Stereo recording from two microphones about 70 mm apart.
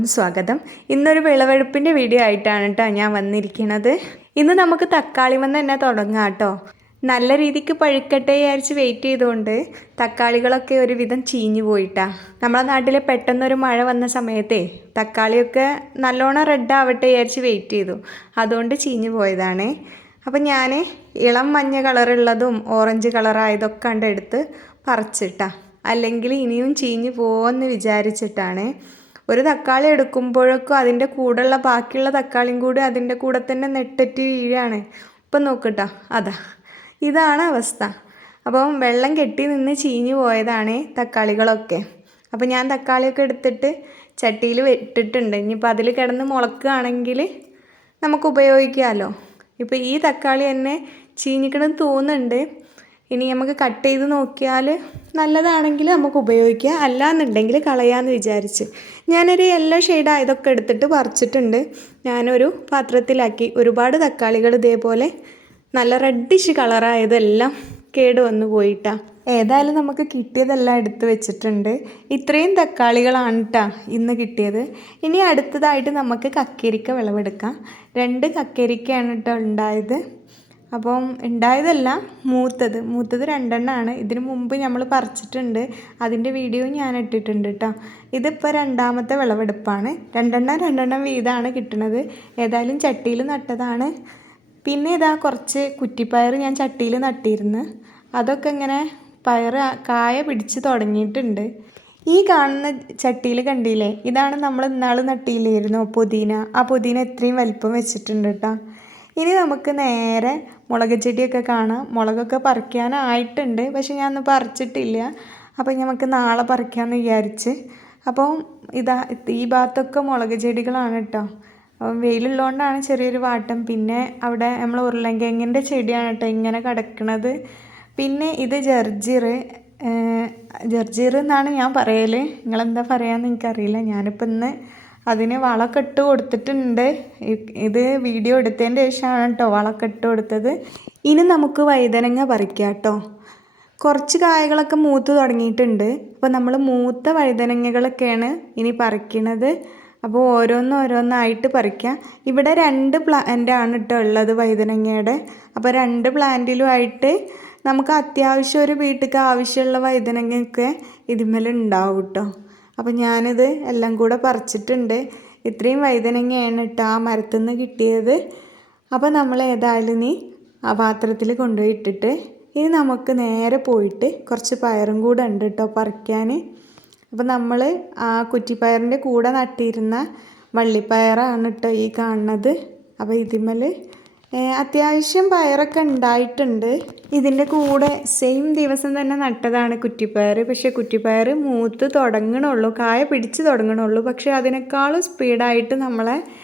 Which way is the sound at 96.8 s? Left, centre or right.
Right.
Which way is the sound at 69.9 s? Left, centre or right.
Right.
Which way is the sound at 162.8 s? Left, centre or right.
Right.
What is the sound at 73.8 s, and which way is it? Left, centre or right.
A woman's voice, right.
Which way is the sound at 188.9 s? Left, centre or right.
Right.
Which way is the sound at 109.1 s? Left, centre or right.
Right.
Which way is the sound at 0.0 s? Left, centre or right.
Right.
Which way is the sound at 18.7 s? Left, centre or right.
Right.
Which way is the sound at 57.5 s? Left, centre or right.
Right.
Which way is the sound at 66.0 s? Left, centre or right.
Right.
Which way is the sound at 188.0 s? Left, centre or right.
Right.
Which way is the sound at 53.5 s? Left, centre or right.
Right.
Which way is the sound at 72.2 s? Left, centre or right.
Centre.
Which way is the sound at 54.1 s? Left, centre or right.
Right.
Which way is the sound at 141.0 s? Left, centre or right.
Right.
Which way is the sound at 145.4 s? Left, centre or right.
Right.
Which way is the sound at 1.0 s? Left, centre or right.
Right.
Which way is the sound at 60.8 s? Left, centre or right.
Right.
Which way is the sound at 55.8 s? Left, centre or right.
Right.